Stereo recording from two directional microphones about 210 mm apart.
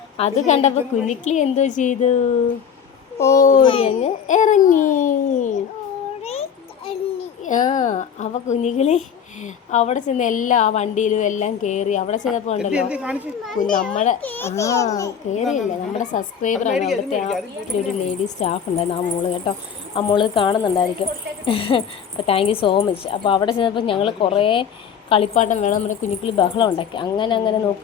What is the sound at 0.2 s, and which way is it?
A woman's voice, 30° left (ahead or behind).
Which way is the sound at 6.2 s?
30° left (ahead or behind).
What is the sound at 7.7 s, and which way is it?
A woman's voice, 35° left (ahead or behind).